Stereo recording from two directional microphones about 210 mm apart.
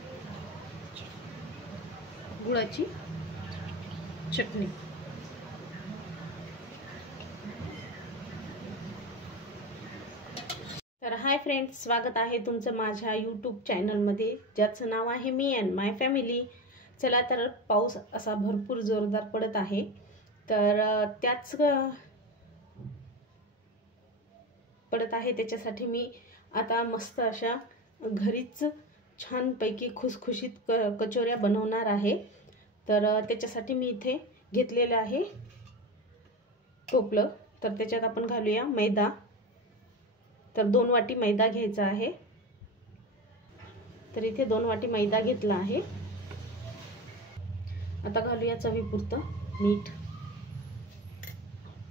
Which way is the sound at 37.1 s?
40° left (ahead or behind).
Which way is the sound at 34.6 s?
40° left (ahead or behind).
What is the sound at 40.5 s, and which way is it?
Speech, 35° left (ahead or behind).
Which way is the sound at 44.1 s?
40° left (ahead or behind).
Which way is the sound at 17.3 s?
40° left (ahead or behind).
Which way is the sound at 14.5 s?
40° left (ahead or behind).